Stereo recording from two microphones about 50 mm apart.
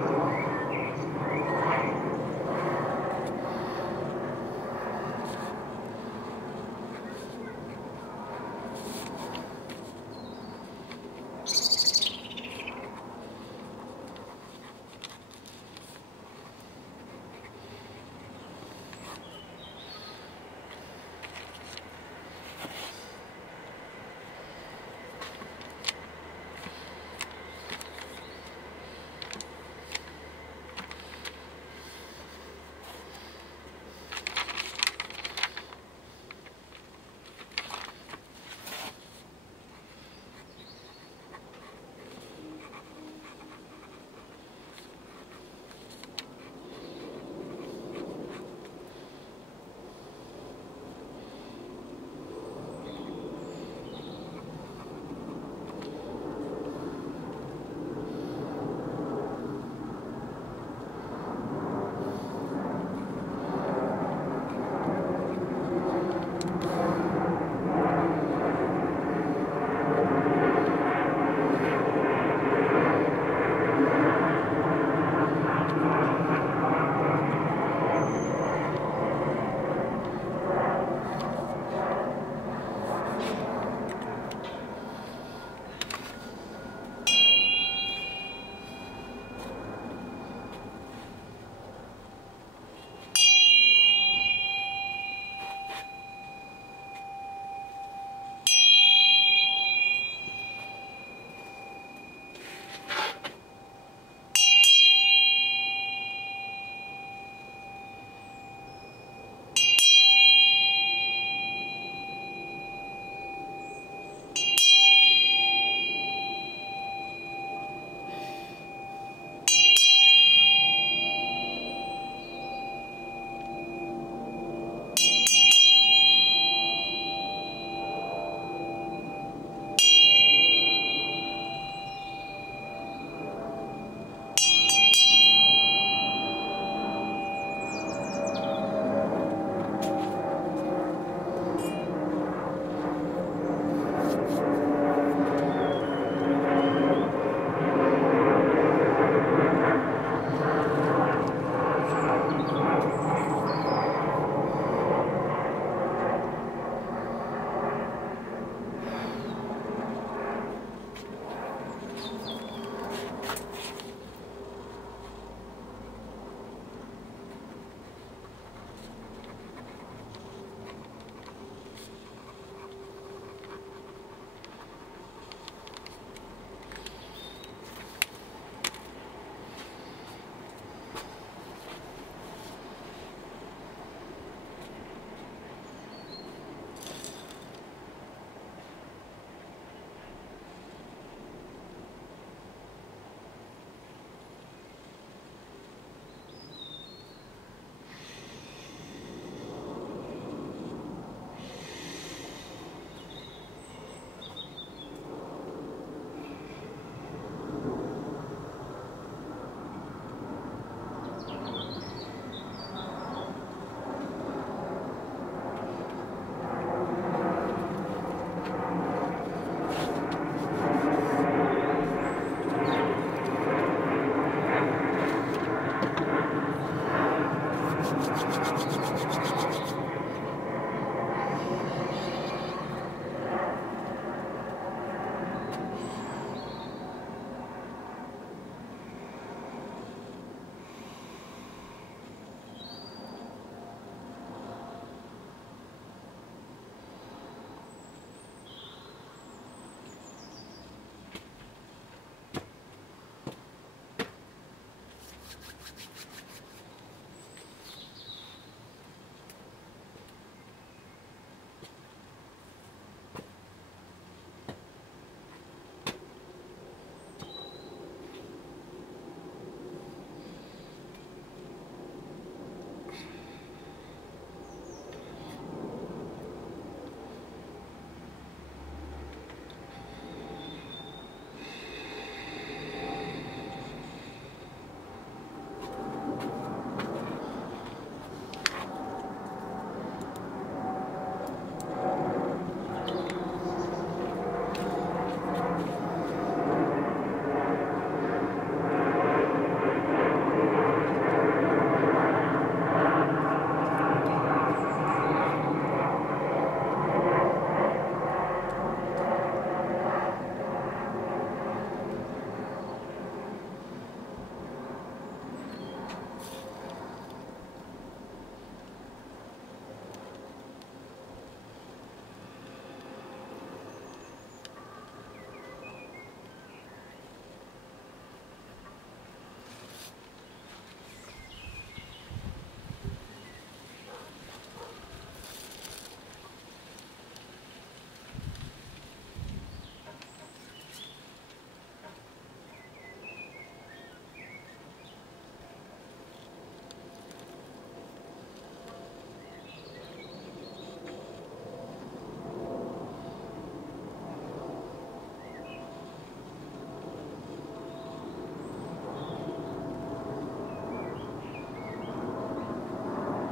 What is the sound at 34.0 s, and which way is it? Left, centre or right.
Coin, right.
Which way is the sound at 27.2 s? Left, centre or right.
Right.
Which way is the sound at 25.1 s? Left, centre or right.
Right.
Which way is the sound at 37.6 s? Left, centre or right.
Right.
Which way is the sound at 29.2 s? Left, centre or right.
Right.